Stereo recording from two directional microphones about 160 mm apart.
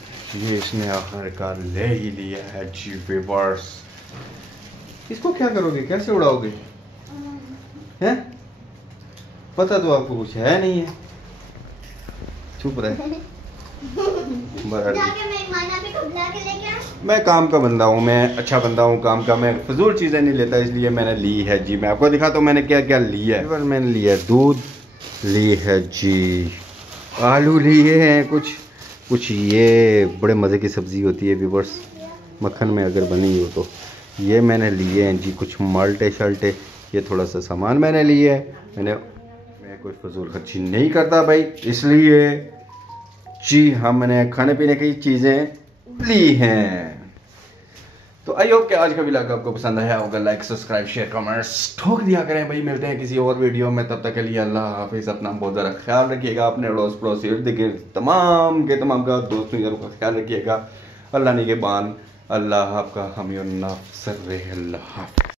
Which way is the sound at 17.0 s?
20° right (ahead or behind).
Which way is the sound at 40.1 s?
15° right (ahead or behind).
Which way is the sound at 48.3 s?
10° right (ahead or behind).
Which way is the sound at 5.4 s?
25° left (ahead or behind).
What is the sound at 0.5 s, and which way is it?
Speech, 25° right (ahead or behind).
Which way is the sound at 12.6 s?
10° right (ahead or behind).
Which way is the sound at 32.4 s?
25° right (ahead or behind).